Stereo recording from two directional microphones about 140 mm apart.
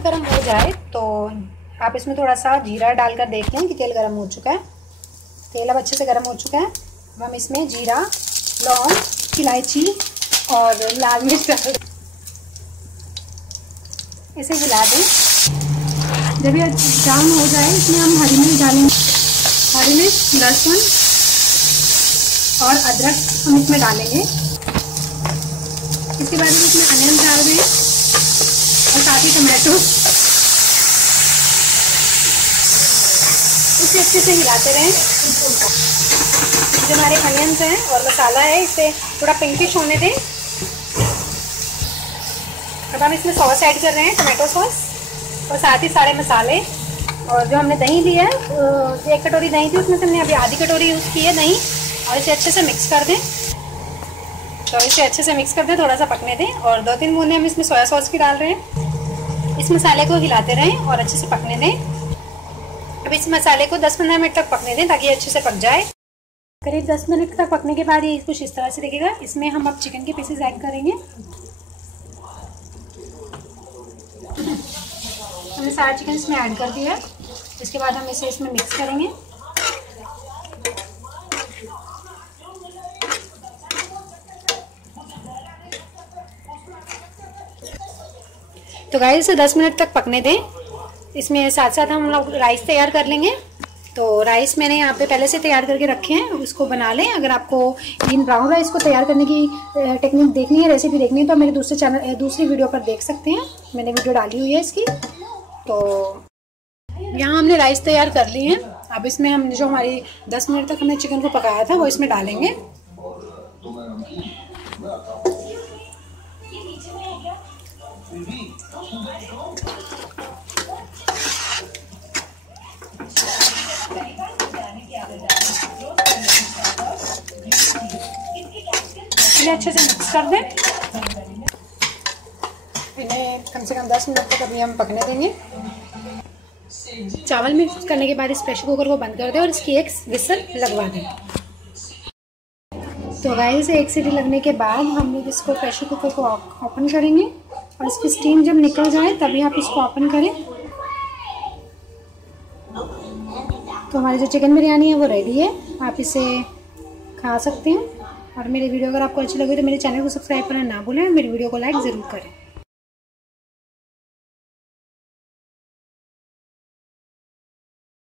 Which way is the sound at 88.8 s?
15° right (ahead or behind).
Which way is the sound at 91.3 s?
15° right (ahead or behind).